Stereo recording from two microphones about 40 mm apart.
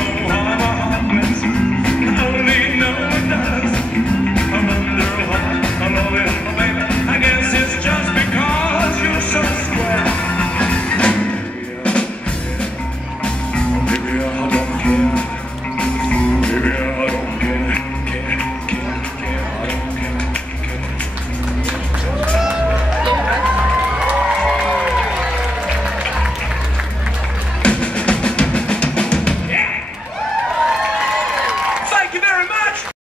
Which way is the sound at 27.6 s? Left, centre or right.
Left.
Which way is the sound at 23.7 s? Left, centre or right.
Right.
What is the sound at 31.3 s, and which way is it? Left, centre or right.
Run, centre.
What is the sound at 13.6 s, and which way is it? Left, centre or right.
Music, left.